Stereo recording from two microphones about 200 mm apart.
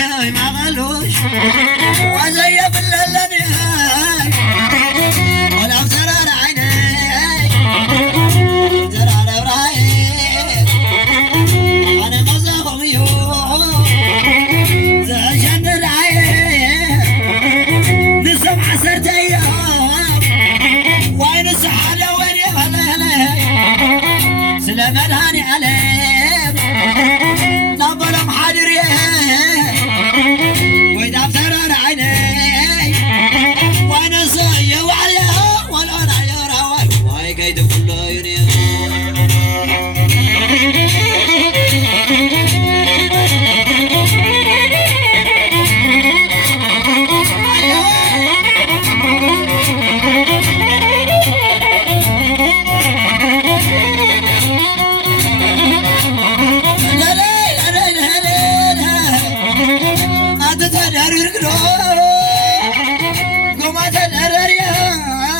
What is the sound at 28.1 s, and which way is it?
Music, 10° left (ahead or behind).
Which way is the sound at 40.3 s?
55° left (ahead or behind).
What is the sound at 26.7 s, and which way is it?
Music, 50° right (ahead or behind).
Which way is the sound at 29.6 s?
50° left (ahead or behind).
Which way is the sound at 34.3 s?
30° left (ahead or behind).